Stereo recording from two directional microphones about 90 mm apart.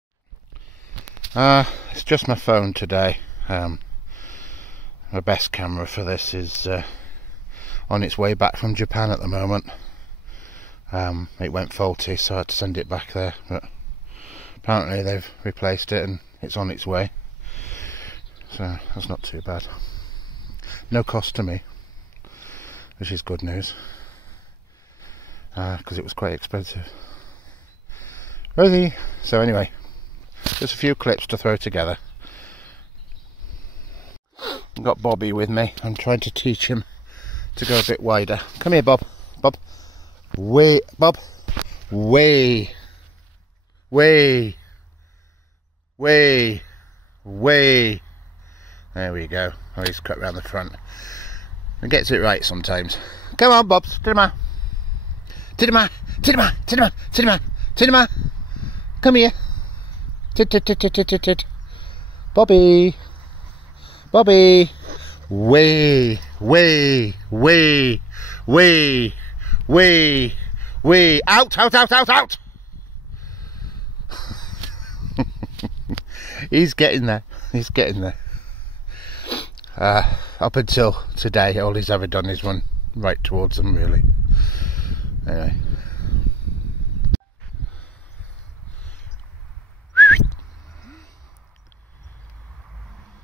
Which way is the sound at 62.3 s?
60° left (ahead or behind).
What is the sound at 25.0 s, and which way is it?
Speech, 35° left (ahead or behind).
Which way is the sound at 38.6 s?
55° left (ahead or behind).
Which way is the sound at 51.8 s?
40° left (ahead or behind).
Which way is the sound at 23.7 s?
35° left (ahead or behind).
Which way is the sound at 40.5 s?
45° left (ahead or behind).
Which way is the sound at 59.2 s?
60° left (ahead or behind).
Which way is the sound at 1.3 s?
15° left (ahead or behind).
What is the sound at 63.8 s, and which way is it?
Speech, 85° left.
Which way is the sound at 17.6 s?
30° left (ahead or behind).